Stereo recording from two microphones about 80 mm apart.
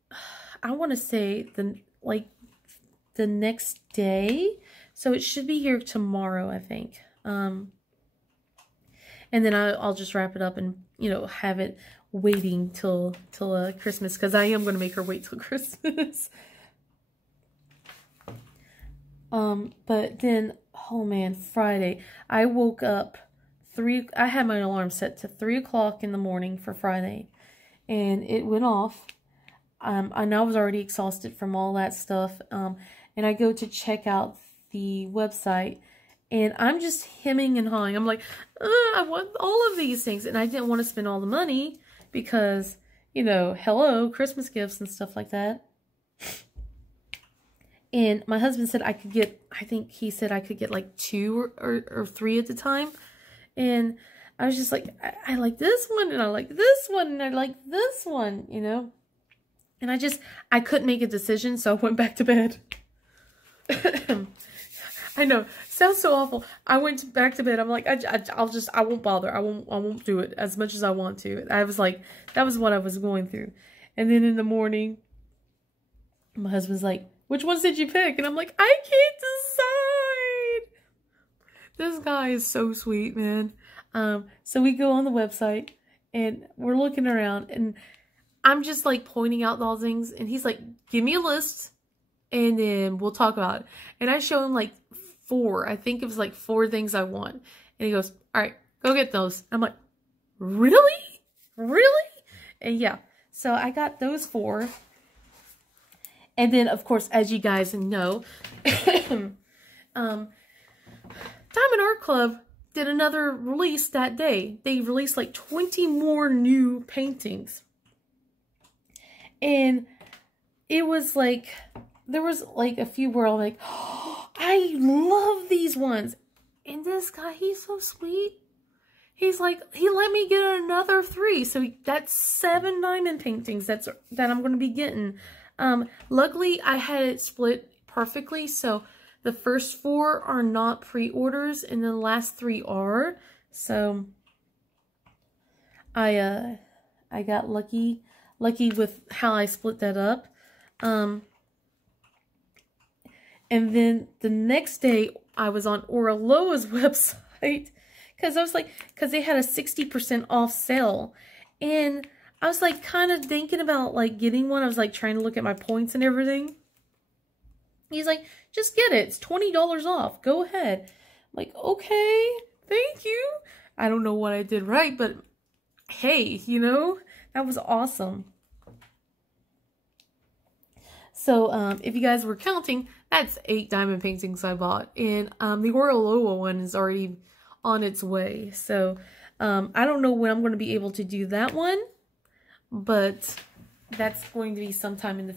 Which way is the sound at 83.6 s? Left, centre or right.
Centre.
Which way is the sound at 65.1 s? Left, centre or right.
Right.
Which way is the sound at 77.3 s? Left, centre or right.
Centre.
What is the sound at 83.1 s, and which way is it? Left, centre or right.
Speech, right.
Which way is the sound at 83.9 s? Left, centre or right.
Centre.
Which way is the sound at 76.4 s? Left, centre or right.
Centre.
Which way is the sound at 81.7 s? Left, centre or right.
Centre.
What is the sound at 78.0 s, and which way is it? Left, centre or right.
A woman's voice, centre.